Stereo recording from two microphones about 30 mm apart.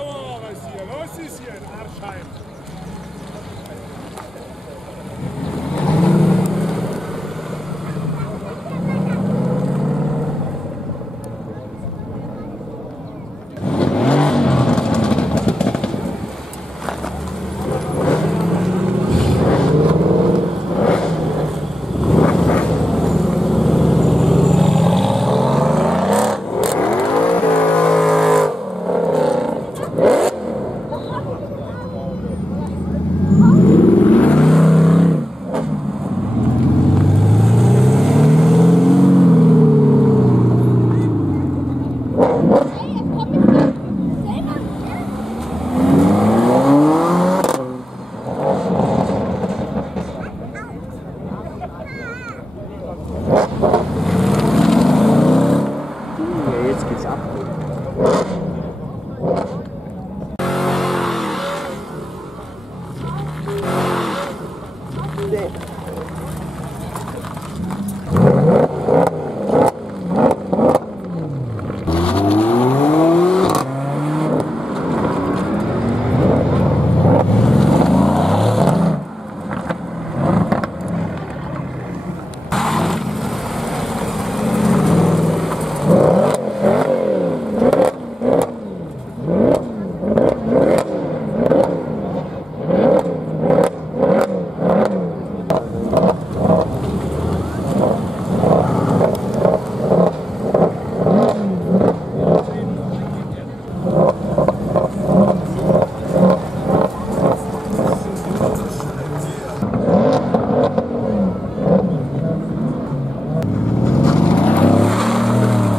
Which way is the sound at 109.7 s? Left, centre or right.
Centre.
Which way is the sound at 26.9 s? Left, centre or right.
Left.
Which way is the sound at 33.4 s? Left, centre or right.
Left.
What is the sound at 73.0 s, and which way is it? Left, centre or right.
Vehicle, left.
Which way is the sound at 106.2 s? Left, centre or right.
Centre.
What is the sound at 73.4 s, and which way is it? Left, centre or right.
Vehicle, centre.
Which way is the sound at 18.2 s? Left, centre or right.
Centre.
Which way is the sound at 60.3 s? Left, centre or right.
Centre.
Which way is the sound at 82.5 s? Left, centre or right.
Centre.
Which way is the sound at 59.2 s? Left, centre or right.
Centre.